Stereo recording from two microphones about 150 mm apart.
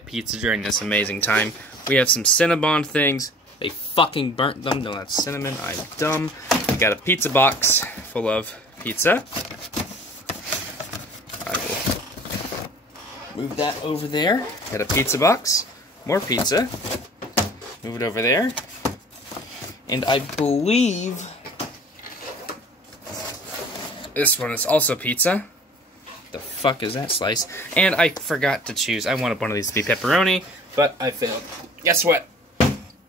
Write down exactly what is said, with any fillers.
pizza during this amazing time. We have some Cinnabon things. They fucking burnt them. No, that's cinnamon. I'm dumb. We got a pizza box full of pizza. I will move that over there. Got a pizza box. More pizza. Move it over there. And I believe this one is also pizza. The fuck is that slice? And I forgot to choose. I wanted one of these to be pepperoni, but I failed. Guess what?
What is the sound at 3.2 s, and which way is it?
Speech, 35° left (ahead or behind).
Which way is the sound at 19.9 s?
25° left (ahead or behind).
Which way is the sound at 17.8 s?
25° left (ahead or behind).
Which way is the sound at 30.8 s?
25° right (ahead or behind).